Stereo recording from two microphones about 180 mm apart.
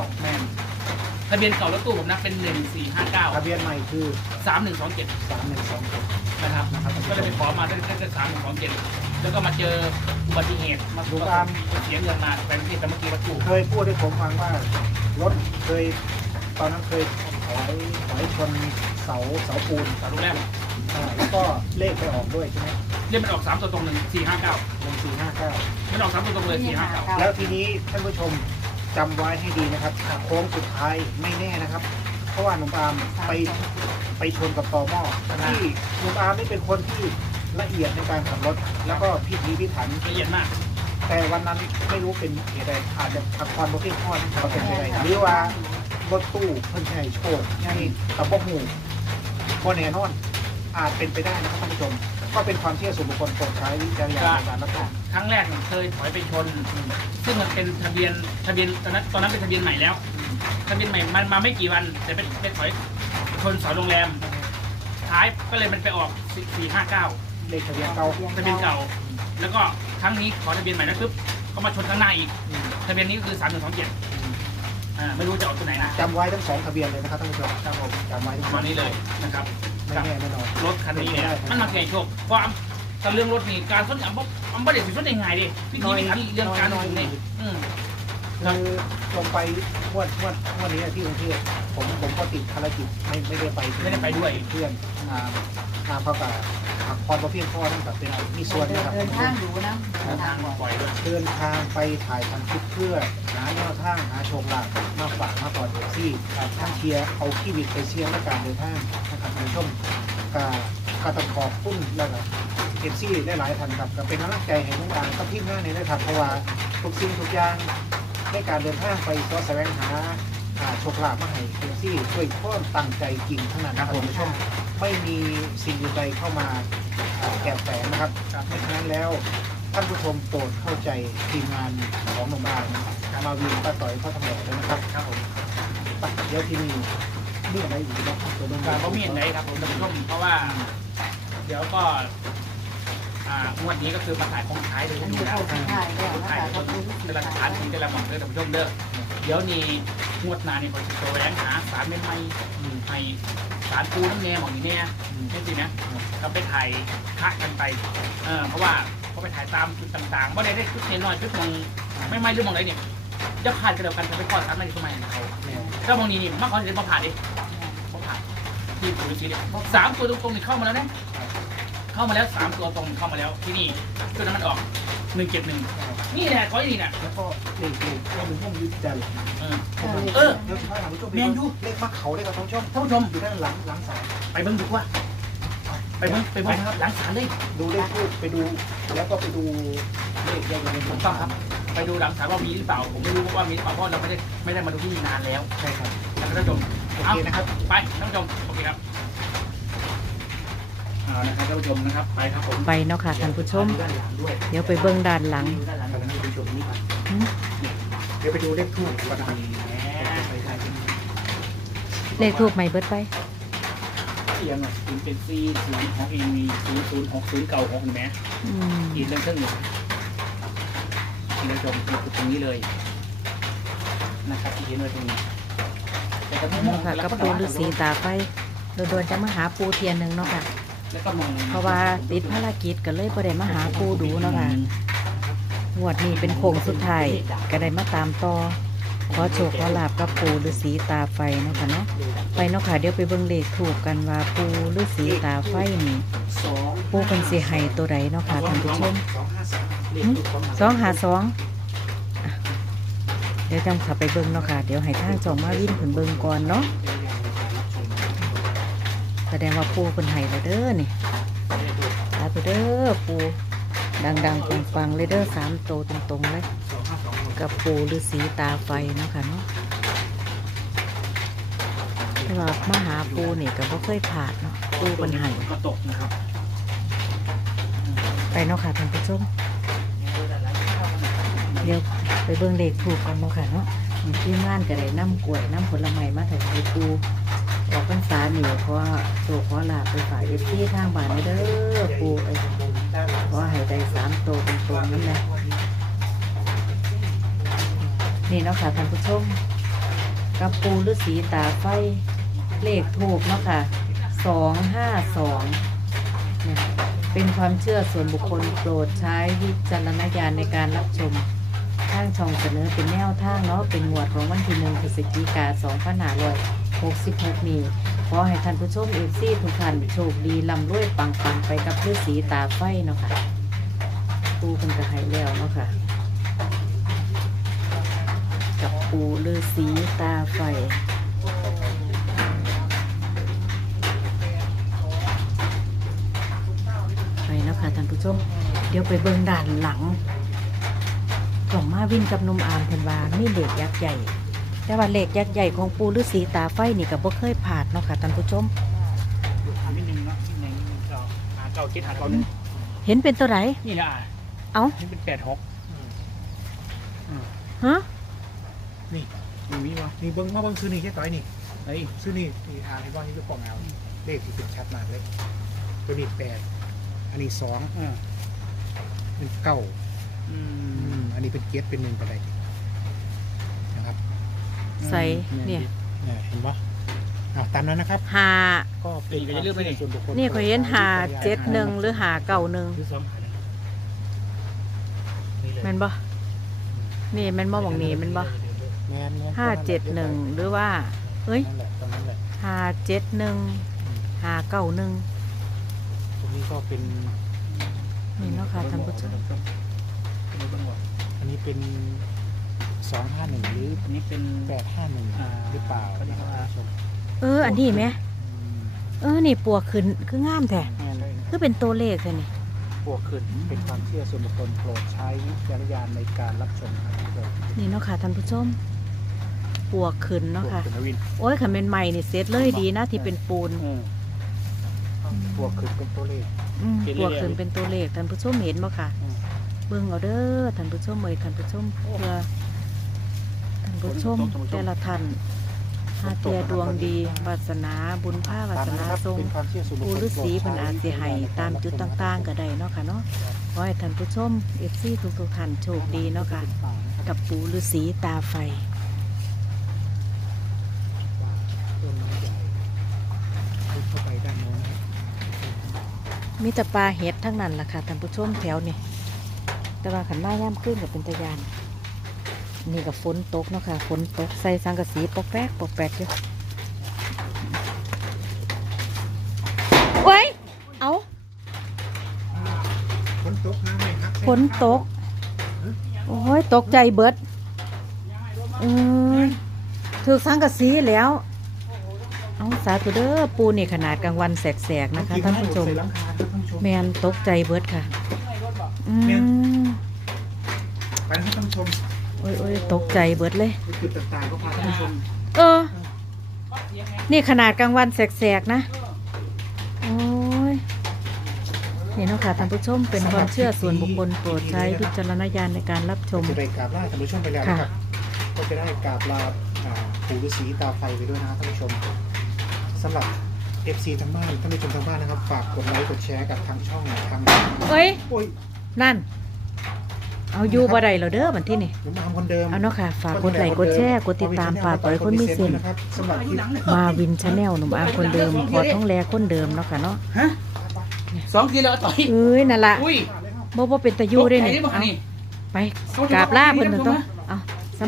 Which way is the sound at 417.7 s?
Centre (ahead or behind).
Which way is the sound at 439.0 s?
5° right (ahead or behind).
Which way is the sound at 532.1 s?
10° left (ahead or behind).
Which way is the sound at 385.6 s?
5° right (ahead or behind).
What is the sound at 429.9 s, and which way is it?
Speech, 5° right (ahead or behind).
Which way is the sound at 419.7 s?
Centre (ahead or behind).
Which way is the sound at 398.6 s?
5° right (ahead or behind).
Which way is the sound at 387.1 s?
5° right (ahead or behind).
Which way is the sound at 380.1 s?
5° right (ahead or behind).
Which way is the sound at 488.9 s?
Centre (ahead or behind).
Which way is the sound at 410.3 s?
15° left (ahead or behind).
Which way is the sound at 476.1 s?
5° right (ahead or behind).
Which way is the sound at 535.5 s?
5° right (ahead or behind).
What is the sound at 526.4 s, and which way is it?
Speech, 20° right (ahead or behind).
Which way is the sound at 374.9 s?
Centre (ahead or behind).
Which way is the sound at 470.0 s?
10° right (ahead or behind).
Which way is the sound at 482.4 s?
5° right (ahead or behind).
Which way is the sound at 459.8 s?
10° right (ahead or behind).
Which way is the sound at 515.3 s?
55° left (ahead or behind).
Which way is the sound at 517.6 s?
5° right (ahead or behind).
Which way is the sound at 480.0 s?
20° right (ahead or behind).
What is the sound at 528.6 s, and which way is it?
Speech, centre (ahead or behind).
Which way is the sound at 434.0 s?
5° right (ahead or behind).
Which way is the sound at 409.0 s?
5° left (ahead or behind).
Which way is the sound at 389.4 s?
5° right (ahead or behind).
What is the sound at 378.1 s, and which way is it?
Speech, centre (ahead or behind).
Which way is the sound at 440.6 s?
5° right (ahead or behind).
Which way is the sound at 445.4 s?
5° right (ahead or behind).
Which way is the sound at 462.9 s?
25° right (ahead or behind).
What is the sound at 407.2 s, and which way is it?
Speech, centre (ahead or behind).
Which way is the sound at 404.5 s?
40° left (ahead or behind).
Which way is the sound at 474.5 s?
5° right (ahead or behind).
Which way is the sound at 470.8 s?
20° right (ahead or behind).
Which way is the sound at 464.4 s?
10° right (ahead or behind).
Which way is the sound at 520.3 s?
5° right (ahead or behind).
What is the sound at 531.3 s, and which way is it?
Speech, 15° left (ahead or behind).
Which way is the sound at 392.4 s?
5° right (ahead or behind).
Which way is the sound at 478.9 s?
15° right (ahead or behind).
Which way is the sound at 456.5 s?
Centre (ahead or behind).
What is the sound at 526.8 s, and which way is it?
Speech, 5° right (ahead or behind).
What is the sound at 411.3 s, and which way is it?
Speech, centre (ahead or behind).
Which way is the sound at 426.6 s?
5° right (ahead or behind).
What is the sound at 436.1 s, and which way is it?
Speech, 5° right (ahead or behind).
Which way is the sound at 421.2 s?
5° right (ahead or behind).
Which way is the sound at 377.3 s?
50° left (ahead or behind).